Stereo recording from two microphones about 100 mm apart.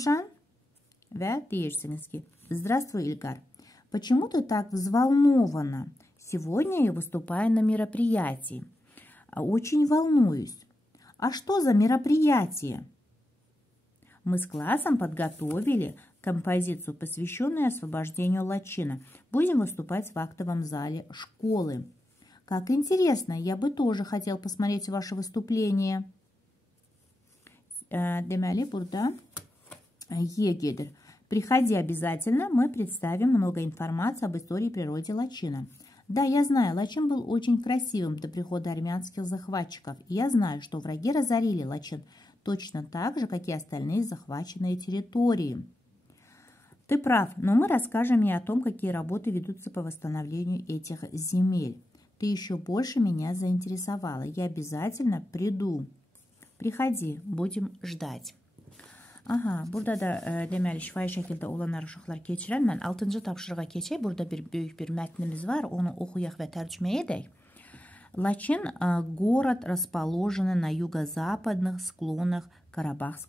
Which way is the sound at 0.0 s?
35° left (ahead or behind).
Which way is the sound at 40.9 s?
35° left (ahead or behind).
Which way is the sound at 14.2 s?
20° left (ahead or behind).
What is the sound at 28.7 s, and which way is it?
A woman's voice, 40° left (ahead or behind).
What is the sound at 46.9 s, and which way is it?
A woman's voice, 25° left (ahead or behind).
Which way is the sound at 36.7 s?
45° left (ahead or behind).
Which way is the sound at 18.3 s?
25° left (ahead or behind).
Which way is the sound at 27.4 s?
20° left (ahead or behind).